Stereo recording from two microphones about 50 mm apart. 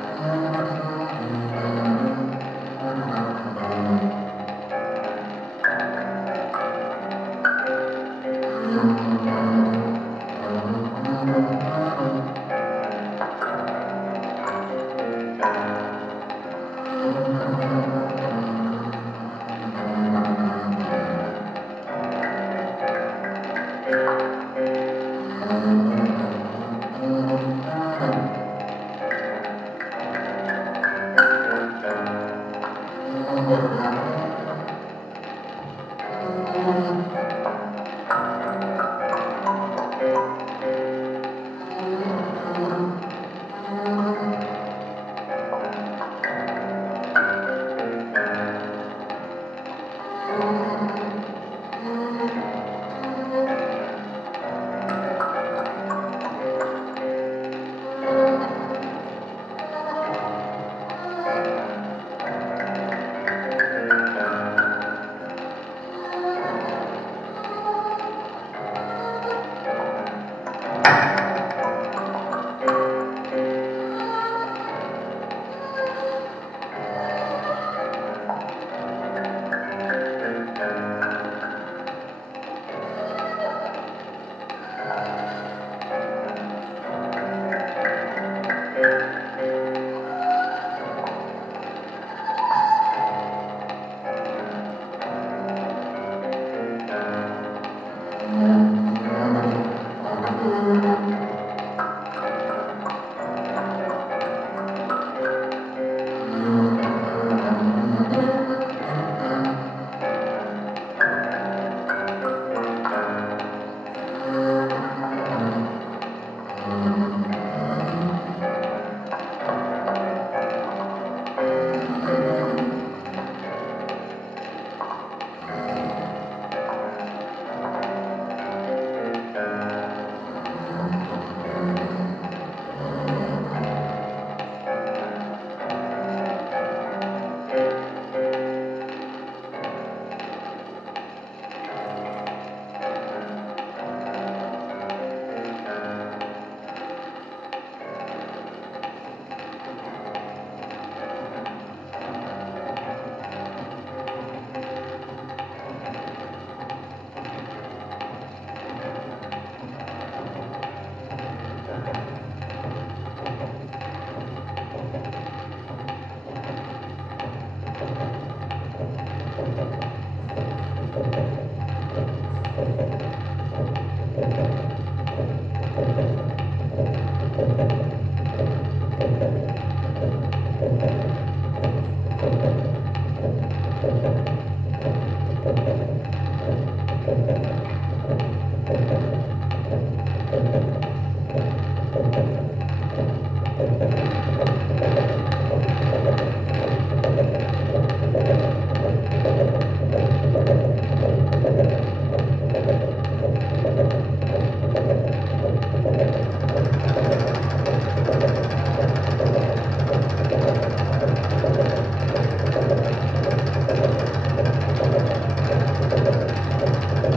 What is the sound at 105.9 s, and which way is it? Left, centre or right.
Music, centre.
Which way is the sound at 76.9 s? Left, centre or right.
Centre.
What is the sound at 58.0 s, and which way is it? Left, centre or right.
Music, centre.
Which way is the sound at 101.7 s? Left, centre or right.
Centre.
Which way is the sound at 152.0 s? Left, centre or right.
Centre.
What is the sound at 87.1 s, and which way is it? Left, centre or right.
Music, centre.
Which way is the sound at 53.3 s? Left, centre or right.
Centre.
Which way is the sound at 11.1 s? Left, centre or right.
Centre.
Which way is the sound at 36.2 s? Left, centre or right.
Centre.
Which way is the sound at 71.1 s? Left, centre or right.
Centre.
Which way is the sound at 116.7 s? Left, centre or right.
Centre.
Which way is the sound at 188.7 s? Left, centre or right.
Centre.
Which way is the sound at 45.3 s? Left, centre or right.
Centre.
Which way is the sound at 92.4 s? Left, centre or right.
Centre.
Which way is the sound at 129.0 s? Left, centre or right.
Centre.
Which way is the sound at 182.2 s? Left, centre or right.
Centre.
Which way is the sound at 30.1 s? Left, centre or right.
Centre.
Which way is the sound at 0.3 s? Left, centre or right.
Centre.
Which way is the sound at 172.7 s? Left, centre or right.
Centre.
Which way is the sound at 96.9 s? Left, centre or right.
Centre.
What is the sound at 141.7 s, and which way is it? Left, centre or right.
Music, centre.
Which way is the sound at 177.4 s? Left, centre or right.
Centre.